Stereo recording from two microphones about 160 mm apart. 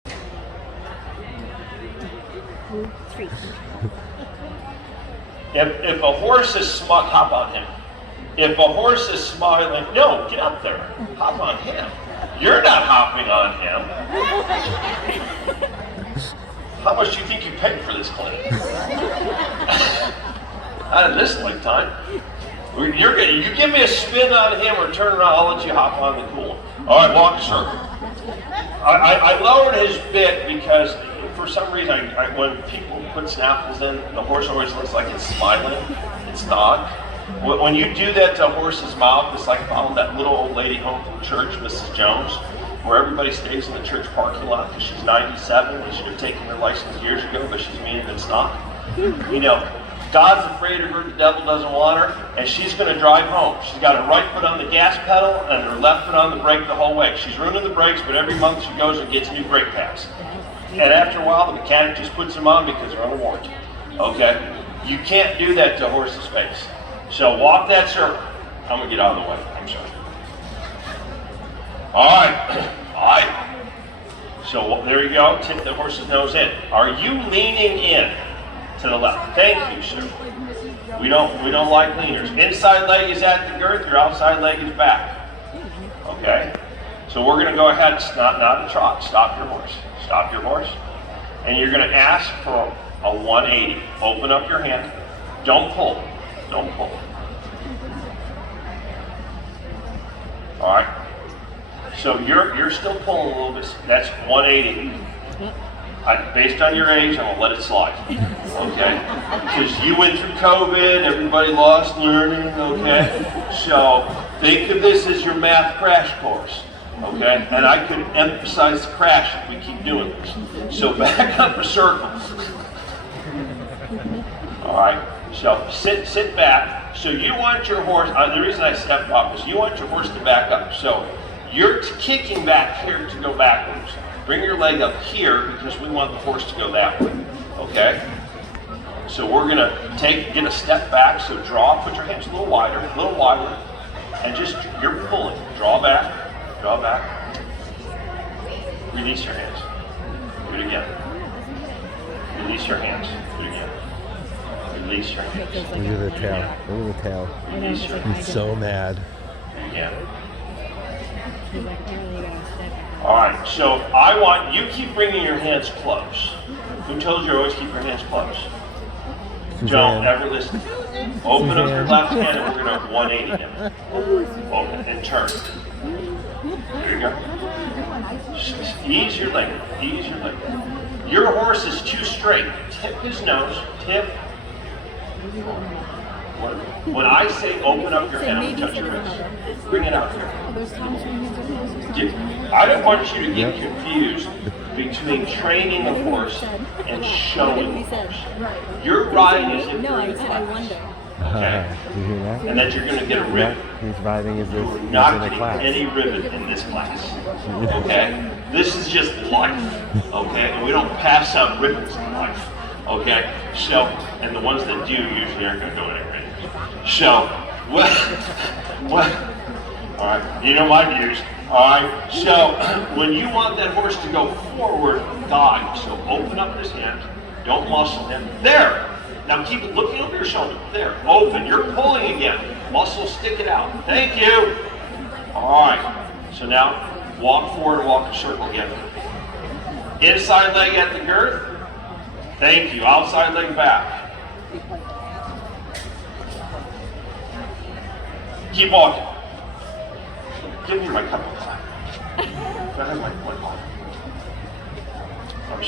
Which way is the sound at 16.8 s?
35° right (ahead or behind).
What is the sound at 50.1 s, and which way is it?
A man's voice, 35° right (ahead or behind).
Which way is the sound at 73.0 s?
35° right (ahead or behind).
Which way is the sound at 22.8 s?
35° right (ahead or behind).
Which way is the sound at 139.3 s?
35° right (ahead or behind).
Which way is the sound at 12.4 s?
40° right (ahead or behind).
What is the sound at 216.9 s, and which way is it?
A man's voice, 40° right (ahead or behind).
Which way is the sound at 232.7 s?
40° right (ahead or behind).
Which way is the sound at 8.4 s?
35° right (ahead or behind).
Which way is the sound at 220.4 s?
40° right (ahead or behind).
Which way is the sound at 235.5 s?
40° right (ahead or behind).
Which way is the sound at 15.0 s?
50° left (ahead or behind).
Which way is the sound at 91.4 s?
30° right (ahead or behind).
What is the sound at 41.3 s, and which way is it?
A man's voice, 35° right (ahead or behind).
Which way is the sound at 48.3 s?
30° right (ahead or behind).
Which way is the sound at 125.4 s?
40° right (ahead or behind).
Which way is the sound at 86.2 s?
30° right (ahead or behind).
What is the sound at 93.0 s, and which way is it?
A man's voice, 30° right (ahead or behind).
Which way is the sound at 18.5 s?
15° right (ahead or behind).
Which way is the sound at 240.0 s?
40° right (ahead or behind).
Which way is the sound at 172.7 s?
30° right (ahead or behind).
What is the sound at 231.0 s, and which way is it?
A man's voice, 40° right (ahead or behind).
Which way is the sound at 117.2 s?
35° right (ahead or behind).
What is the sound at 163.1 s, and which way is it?
A man's voice, 35° right (ahead or behind).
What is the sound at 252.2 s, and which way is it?
Speech, 35° left (ahead or behind).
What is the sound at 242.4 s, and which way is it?
A man's voice, 40° right (ahead or behind).